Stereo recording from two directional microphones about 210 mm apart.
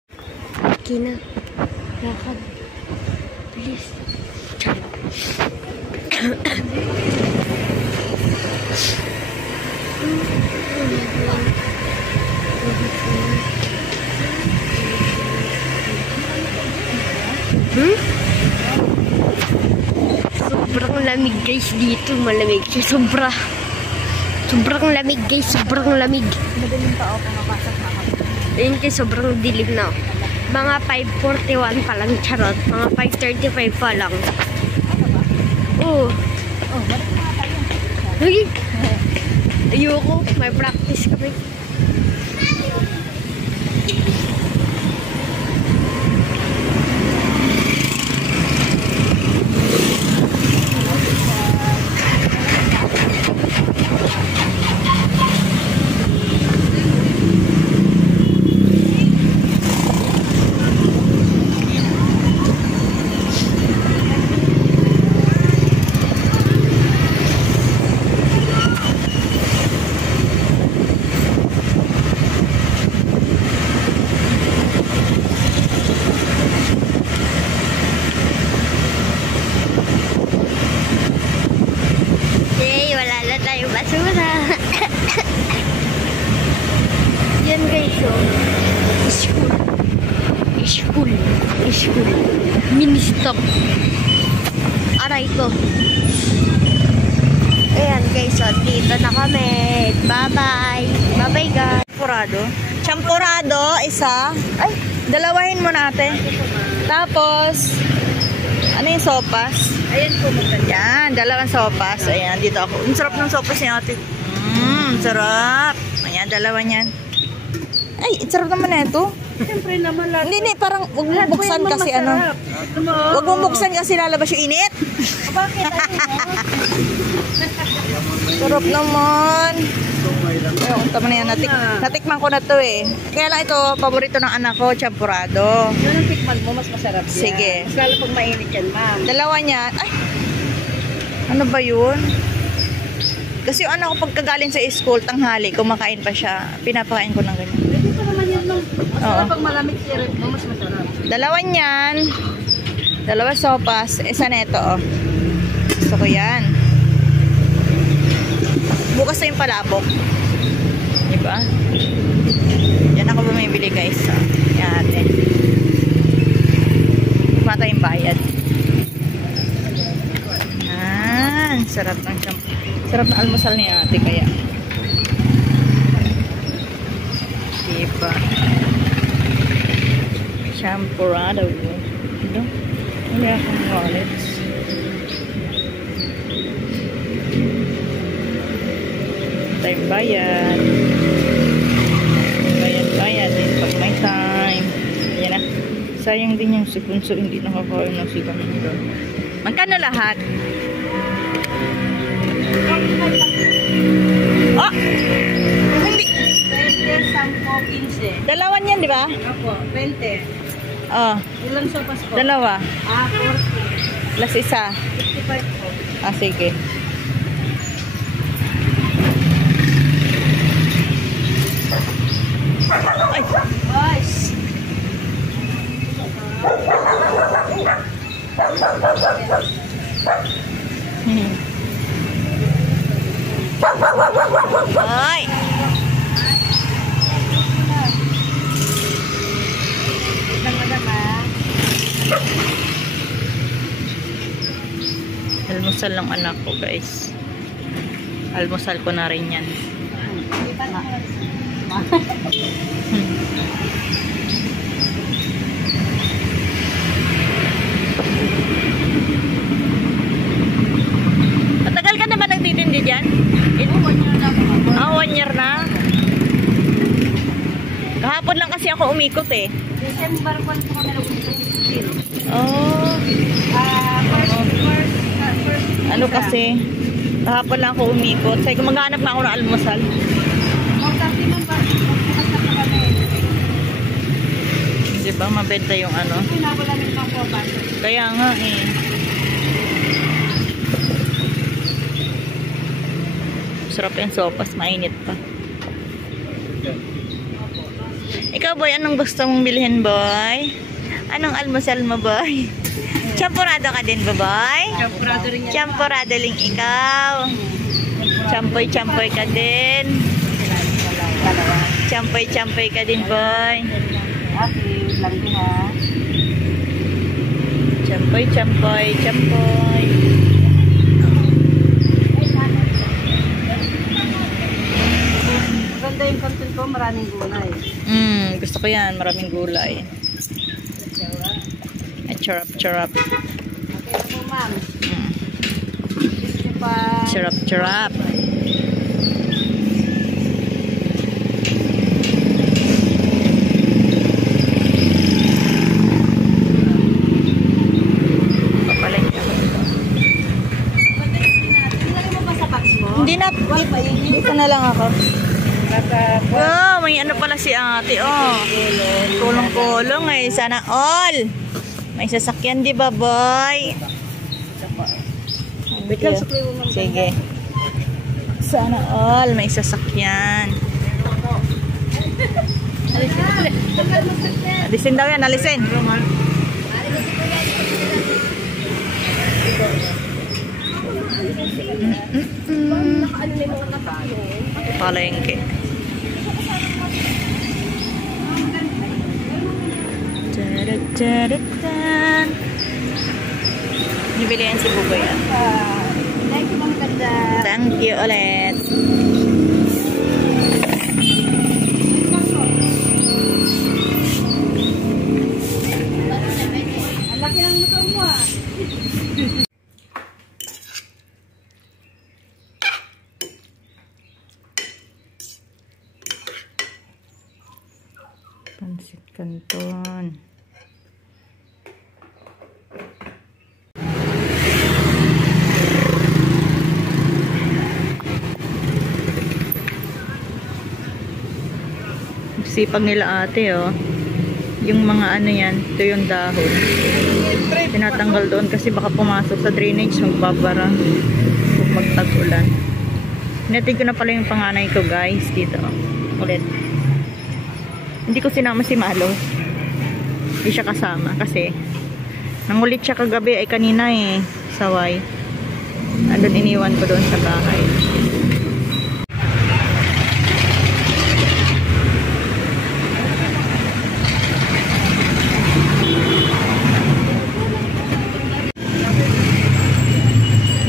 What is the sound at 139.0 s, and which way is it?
A woman's voice, 20° right (ahead or behind).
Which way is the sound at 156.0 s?
15° right (ahead or behind).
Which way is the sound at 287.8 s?
25° right (ahead or behind).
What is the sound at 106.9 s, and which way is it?
Speech, 20° right (ahead or behind).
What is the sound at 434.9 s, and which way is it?
Speech, 5° right (ahead or behind).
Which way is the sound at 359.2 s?
15° right (ahead or behind).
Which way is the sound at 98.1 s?
Centre (ahead or behind).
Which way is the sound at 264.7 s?
20° right (ahead or behind).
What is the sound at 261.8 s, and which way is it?
Vehicle, 20° right (ahead or behind).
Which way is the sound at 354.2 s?
25° right (ahead or behind).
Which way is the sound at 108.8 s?
30° right (ahead or behind).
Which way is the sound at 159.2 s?
5° right (ahead or behind).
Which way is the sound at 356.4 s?
10° right (ahead or behind).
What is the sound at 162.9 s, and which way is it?
Speech, 15° right (ahead or behind).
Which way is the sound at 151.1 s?
15° right (ahead or behind).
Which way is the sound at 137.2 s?
20° right (ahead or behind).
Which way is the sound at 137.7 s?
40° right (ahead or behind).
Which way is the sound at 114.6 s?
10° right (ahead or behind).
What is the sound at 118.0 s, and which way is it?
A woman's voice, 15° right (ahead or behind).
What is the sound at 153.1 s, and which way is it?
Speech, 20° right (ahead or behind).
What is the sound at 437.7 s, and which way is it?
Speech, 5° right (ahead or behind).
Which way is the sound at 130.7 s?
15° right (ahead or behind).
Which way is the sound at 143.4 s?
10° right (ahead or behind).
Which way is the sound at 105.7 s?
5° right (ahead or behind).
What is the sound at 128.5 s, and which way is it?
Speech, 10° right (ahead or behind).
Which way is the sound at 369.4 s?
5° right (ahead or behind).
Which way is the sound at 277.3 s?
30° right (ahead or behind).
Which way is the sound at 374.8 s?
10° right (ahead or behind).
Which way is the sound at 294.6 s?
25° right (ahead or behind).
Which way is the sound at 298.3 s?
10° right (ahead or behind).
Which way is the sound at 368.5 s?
25° right (ahead or behind).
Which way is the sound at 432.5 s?
Centre (ahead or behind).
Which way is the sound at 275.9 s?
20° right (ahead or behind).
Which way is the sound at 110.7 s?
15° right (ahead or behind).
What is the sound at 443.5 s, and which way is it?
Speech, 5° right (ahead or behind).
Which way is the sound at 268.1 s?
20° right (ahead or behind).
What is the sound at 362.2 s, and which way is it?
Speech, 5° left (ahead or behind).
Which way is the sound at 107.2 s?
30° right (ahead or behind).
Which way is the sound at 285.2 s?
15° right (ahead or behind).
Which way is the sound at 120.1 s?
20° right (ahead or behind).